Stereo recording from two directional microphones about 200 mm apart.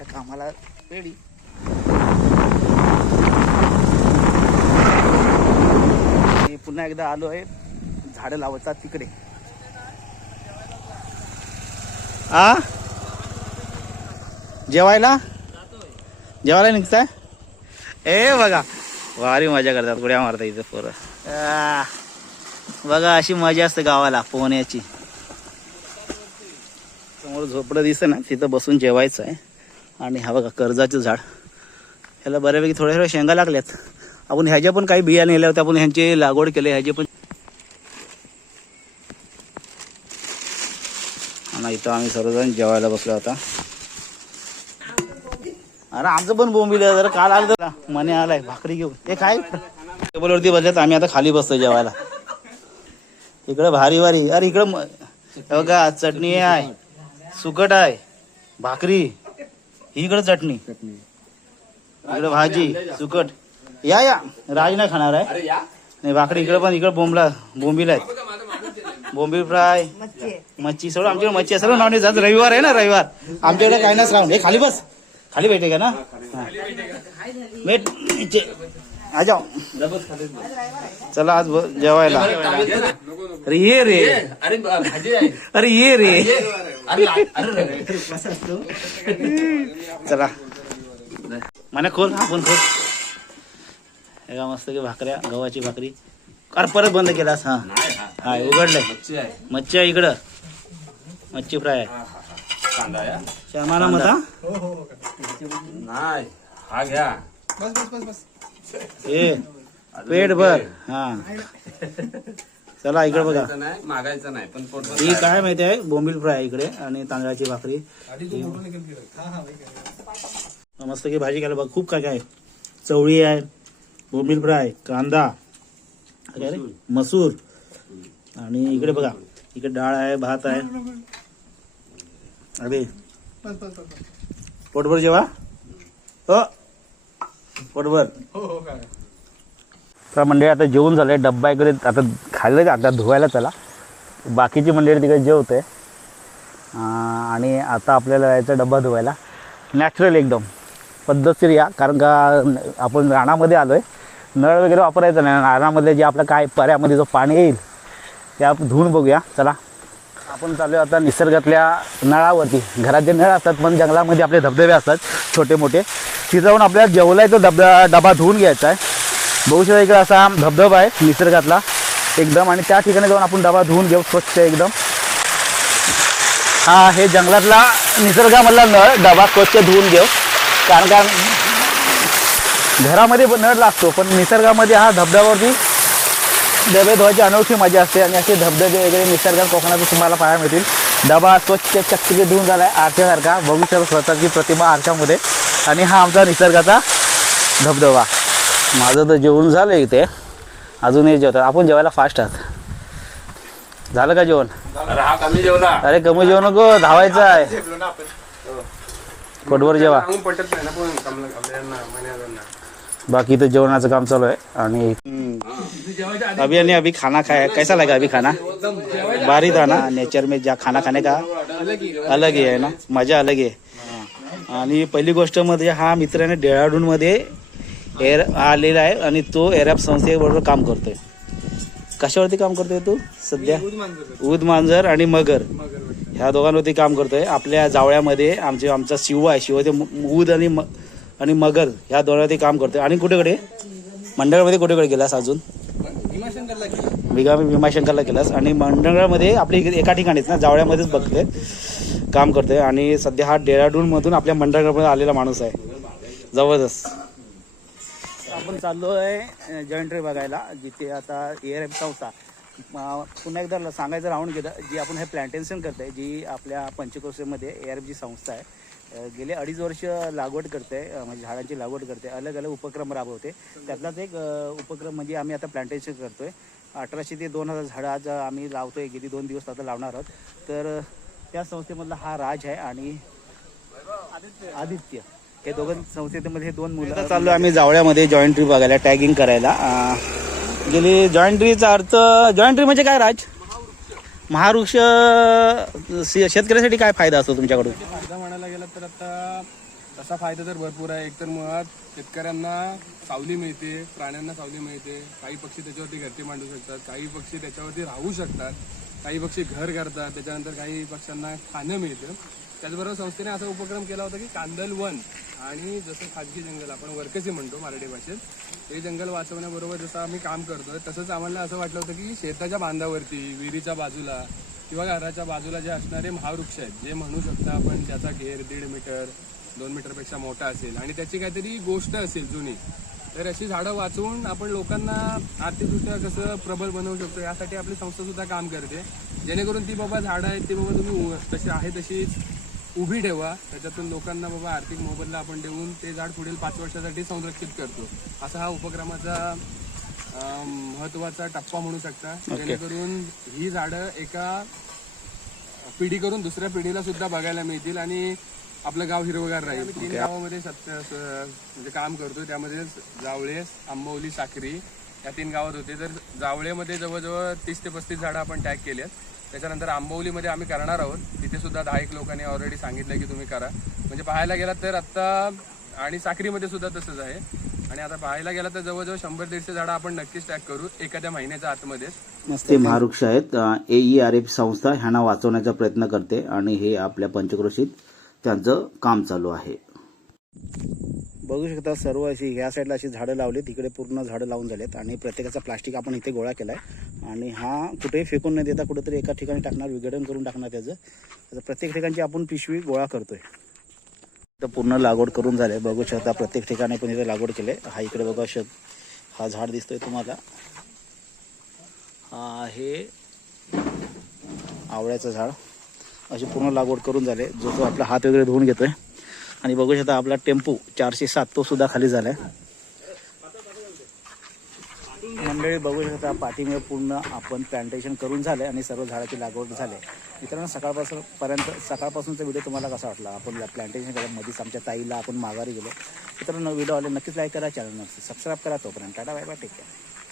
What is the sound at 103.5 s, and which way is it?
Cutlery, 30° right (ahead or behind).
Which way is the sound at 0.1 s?
15° right (ahead or behind).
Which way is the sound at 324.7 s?
20° right (ahead or behind).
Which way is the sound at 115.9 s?
15° right (ahead or behind).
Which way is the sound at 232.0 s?
Centre (ahead or behind).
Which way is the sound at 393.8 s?
15° right (ahead or behind).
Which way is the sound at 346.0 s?
15° right (ahead or behind).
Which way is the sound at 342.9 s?
15° right (ahead or behind).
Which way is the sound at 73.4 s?
25° right (ahead or behind).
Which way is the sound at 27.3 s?
10° right (ahead or behind).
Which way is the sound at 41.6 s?
Centre (ahead or behind).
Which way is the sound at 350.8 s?
15° right (ahead or behind).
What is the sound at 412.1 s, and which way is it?
Speech, centre (ahead or behind).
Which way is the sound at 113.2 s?
15° right (ahead or behind).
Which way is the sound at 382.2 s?
20° right (ahead or behind).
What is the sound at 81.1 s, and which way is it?
A man's voice, 5° right (ahead or behind).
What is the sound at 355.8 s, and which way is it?
Speech, 20° right (ahead or behind).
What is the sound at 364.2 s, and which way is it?
Speech, centre (ahead or behind).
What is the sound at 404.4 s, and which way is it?
Speech, 10° right (ahead or behind).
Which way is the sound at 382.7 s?
10° right (ahead or behind).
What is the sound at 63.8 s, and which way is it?
A man's voice, 15° right (ahead or behind).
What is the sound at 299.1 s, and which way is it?
Speech, 15° right (ahead or behind).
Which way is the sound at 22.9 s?
5° right (ahead or behind).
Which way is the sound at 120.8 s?
Centre (ahead or behind).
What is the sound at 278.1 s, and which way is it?
Speech, 5° right (ahead or behind).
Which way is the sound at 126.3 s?
10° right (ahead or behind).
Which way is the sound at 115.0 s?
30° right (ahead or behind).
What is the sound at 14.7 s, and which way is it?
Speech, 15° left (ahead or behind).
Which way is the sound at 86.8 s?
20° left (ahead or behind).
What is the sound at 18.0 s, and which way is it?
Speech, 10° right (ahead or behind).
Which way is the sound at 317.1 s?
15° right (ahead or behind).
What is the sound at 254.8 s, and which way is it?
Speech, centre (ahead or behind).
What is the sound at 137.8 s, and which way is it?
A man's voice, 15° right (ahead or behind).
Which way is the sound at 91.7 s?
Centre (ahead or behind).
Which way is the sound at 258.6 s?
20° right (ahead or behind).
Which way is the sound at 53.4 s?
10° right (ahead or behind).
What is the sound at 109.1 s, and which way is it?
Speech, 25° right (ahead or behind).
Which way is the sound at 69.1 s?
Centre (ahead or behind).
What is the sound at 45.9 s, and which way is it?
Speech, 5° right (ahead or behind).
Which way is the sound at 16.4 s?
25° left (ahead or behind).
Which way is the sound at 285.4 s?
Centre (ahead or behind).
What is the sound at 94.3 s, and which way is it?
Speech, 5° right (ahead or behind).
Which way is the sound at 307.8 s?
15° right (ahead or behind).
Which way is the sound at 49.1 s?
20° left (ahead or behind).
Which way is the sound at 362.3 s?
15° right (ahead or behind).